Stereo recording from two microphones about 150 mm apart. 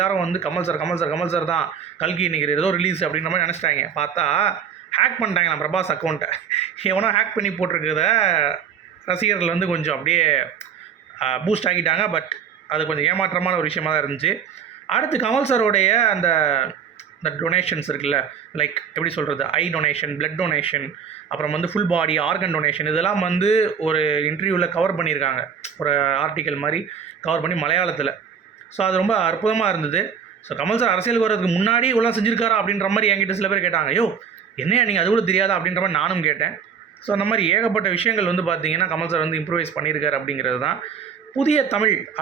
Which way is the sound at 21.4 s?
40° left (ahead or behind).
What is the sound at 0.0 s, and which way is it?
A man's voice, 45° left (ahead or behind).